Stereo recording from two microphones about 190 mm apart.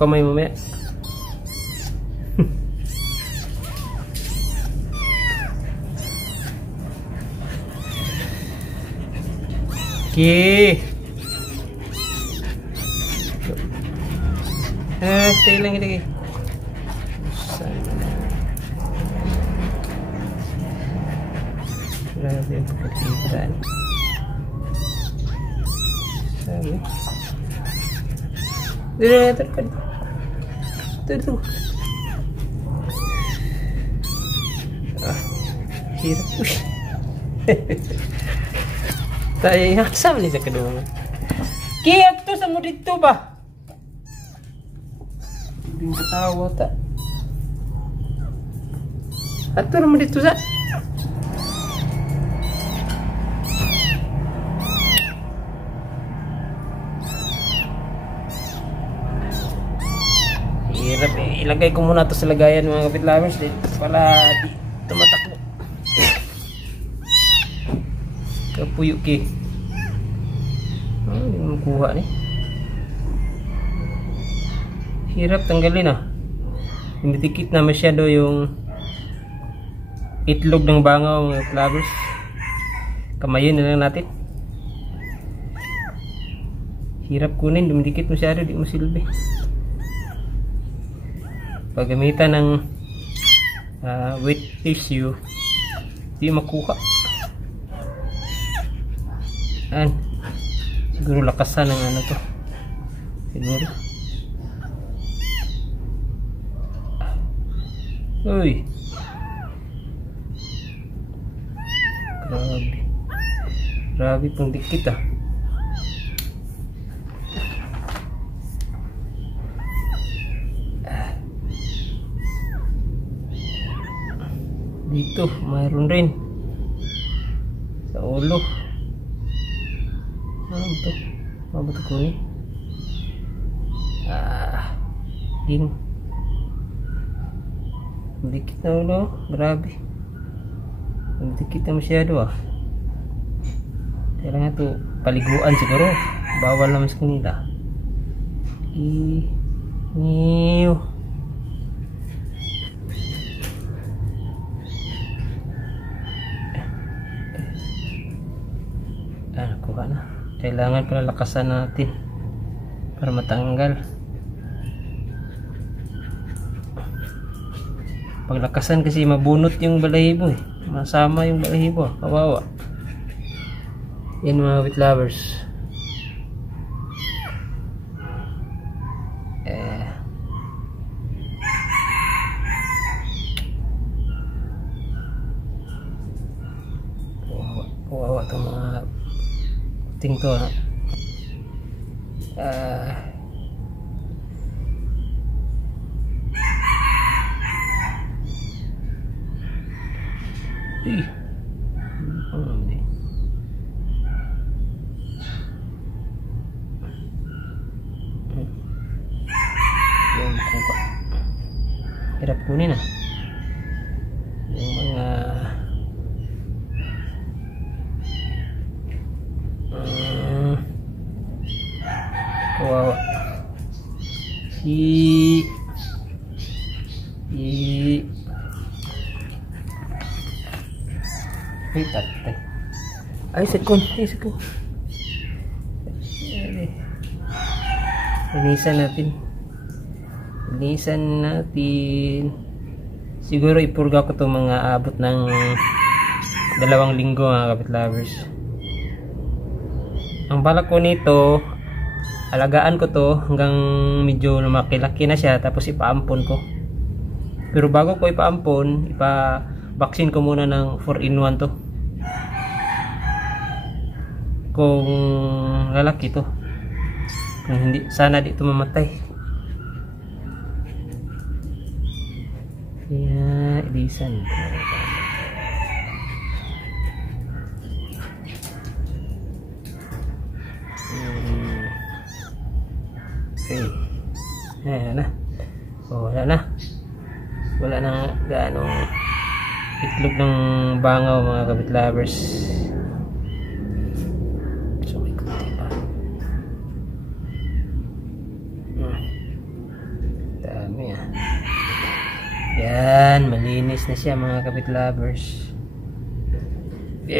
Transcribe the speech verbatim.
Kamay mamaya. Okay. Ah, stay lang lagi. Grabe ang pagkakita. Sabi. Dito, dito, dito. Ah, hirap. Tayo yung sama niya sa kedua. Kiyat to sa mo dito ba? Yung katawa ta. Ato naman dito sa. Hirap eh. Ilagay ko muna to sa lagayan mga kapit lamers dito para di tumatakbo. Kapuyok ki. Oh, hindi mo kuha ni. Hirap tanggalin ah. Dinitikit na masyado yung itlog ng bangaw mga flowers. Kamayin na lang natin. Hirap kunin, dumidikit masyado, di mo silbi. Paggamitan ng uh, wet tissue, di makuha. An, siguro lakasan ng ano to. Siguro. Uy. Grabe. Grabe pang dikit ah. Dito, mayroon rin. Sa ulo. Ano ito? Mabot ko ni. Ah. Ding. Dikit na ulo. Grabe. Dikit na masyado ah. Kailangan ito paliguan siguro. Bawal naman sa kanila. I. Niyo. Ah, nakuha na. Kailangan pala lakasan natin para matanggal. Paglakasan kasi mabunot yung balahibo eh. Masama yung balahibo. Kawawa. Yan mga wheat lovers. Eh. Kawawa. Kawawa itong mga kuting to ha. Ah. Ih. Ano ni? Yung kuha. Hirap kunin ah. Yung mga uh, kawawa. Si Si Ay, tatay. Ay, sekon. Ay, sekon. Linisan natin. Linisan natin. Siguro ipurga ko to mga abot ng dalawang linggo mga kapit lovers. Ang balak ko nito, alagaan ko to hanggang medyo lumaki-laki na siya, tapos ipaampon ko. Pero bago ko ipaampon, ipa-vaccine ko muna ng four in one to. Kung lalaki to, kung hindi, sana dito mamatay. Kaya ilisan ko. Hmm. Okay. Ayan na. Oh, wala na. Wala na gaanong itlog ng bangaw mga kapit lovers. Yan, malinis na siya mga kapit lovers.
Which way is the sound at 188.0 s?
Centre (ahead or behind).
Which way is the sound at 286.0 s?
5° right (ahead or behind).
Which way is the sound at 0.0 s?
10° right (ahead or behind).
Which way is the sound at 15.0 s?
Centre (ahead or behind).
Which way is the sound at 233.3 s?
10° right (ahead or behind).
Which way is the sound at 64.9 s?
5° left (ahead or behind).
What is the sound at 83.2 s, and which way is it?
A man's voice, 10° right (ahead or behind).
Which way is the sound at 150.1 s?
10° right (ahead or behind).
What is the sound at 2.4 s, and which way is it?
Speech, 5° right (ahead or behind).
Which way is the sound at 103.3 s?
10° left (ahead or behind).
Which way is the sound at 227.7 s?
5° right (ahead or behind).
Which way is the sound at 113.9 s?
10° right (ahead or behind).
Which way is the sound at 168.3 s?
5° right (ahead or behind).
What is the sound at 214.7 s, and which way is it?
Cat, centre (ahead or behind).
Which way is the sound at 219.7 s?
5° right (ahead or behind).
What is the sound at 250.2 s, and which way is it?
Speech, 10° right (ahead or behind).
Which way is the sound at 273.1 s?
10° right (ahead or behind).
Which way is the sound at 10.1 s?
5° right (ahead or behind).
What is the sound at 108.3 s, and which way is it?
Speech, 5° right (ahead or behind).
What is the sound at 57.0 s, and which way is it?
Cat, 20° left (ahead or behind).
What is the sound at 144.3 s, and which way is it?
Speech, 10° right (ahead or behind).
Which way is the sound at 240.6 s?
10° right (ahead or behind).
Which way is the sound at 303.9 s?
5° right (ahead or behind).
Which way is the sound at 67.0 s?
Centre (ahead or behind).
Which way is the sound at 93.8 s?
10° right (ahead or behind).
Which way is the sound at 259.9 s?
5° right (ahead or behind).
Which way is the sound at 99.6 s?
10° right (ahead or behind).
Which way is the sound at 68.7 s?
5° right (ahead or behind).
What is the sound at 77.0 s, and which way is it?
A man's voice, 10° right (ahead or behind).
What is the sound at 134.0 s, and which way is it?
Cat, 10° right (ahead or behind).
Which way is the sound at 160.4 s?
5° right (ahead or behind).